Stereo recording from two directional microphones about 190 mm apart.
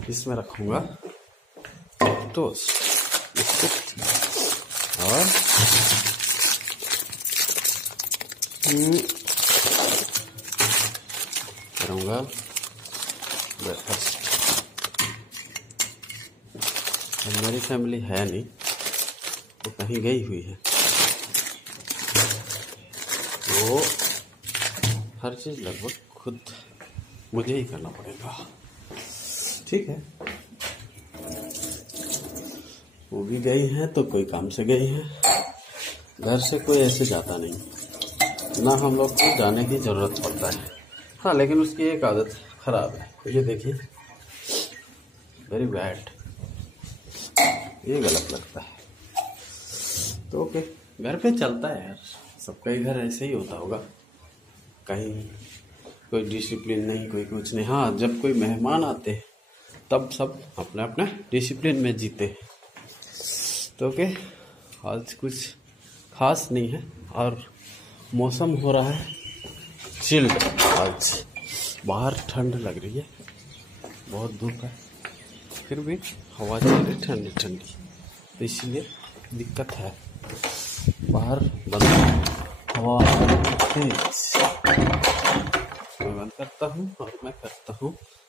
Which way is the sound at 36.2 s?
25° left (ahead or behind).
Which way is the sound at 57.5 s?
Centre (ahead or behind).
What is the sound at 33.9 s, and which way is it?
Speech, 35° left (ahead or behind).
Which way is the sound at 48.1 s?
20° left (ahead or behind).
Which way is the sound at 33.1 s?
15° left (ahead or behind).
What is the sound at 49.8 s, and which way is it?
Filing, 30° left (ahead or behind).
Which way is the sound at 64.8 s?
Centre (ahead or behind).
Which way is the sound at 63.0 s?
15° left (ahead or behind).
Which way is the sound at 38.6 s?
25° left (ahead or behind).